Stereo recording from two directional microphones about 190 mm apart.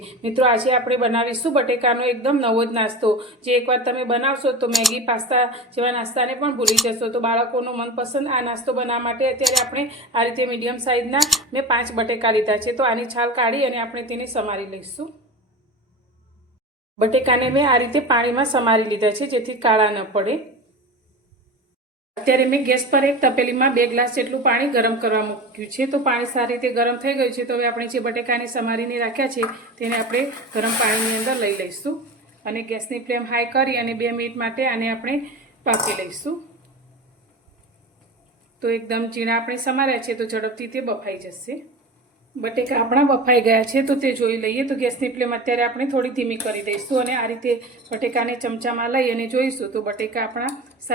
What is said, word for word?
મિત્રો આજે આપણે બનાવીશું બટેકાનો એકદમ નવો જ નાસ્તો, જે એકવાર તમે બનાવશો તો મેગી પાસ્તા જેવા નાસ્તાને પણ ભૂલી જશો। તો બાળકોનો મનપસંદ આ નાસ્તો બનાવવા માટે અત્યારે આપણે આ રીતે મીડિયમ સાઇઝના મેં પાંચ બટેકા લીધા છે। તો આની છાલ કાઢી અને આપણે તેને સમારી લઈશું। બટેકાને મેં આ રીતે પાણીમાં સમારી લીધા છે જેથી કાળા ન પડે। અત્યારે મેં ગેસ પર એક તપેલીમાં બે ગ્લાસ જેટલું પાણી ગરમ કરવા મૂક્યું છે। તો પાણી સારી રીતે ગરમ થઈ ગયું છે। તો હવે આપણે જે બટેકાને સમારીને રાખ્યા છે તેને આપણે ગરમ પાણીની અંદર લઈ લઈશું અને ગેસની ફ્લેમ હાઈ કરી અને બે મિનિટ માટે આને આપણે બાફી લઈશું। તો એકદમ ઝીણા આપણે સમાર્યા છે તો ઝડપથી તે બફાઈ જશે। બટેકા આપણા બફાઈ ગયા છે તો તે જોઈ લઈએ। તો ગેસની ફ્લેમ અત્યારે આપણે થોડી ધીમી કરી દઈશું અને આ રીતે બટેકાને ચમચામાં લઈ અને જોઈશું તો બટેકા આપણા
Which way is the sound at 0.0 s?
30° right (ahead or behind).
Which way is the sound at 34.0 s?
55° right (ahead or behind).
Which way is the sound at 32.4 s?
50° right (ahead or behind).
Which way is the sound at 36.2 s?
40° right (ahead or behind).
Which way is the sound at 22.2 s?
50° right (ahead or behind).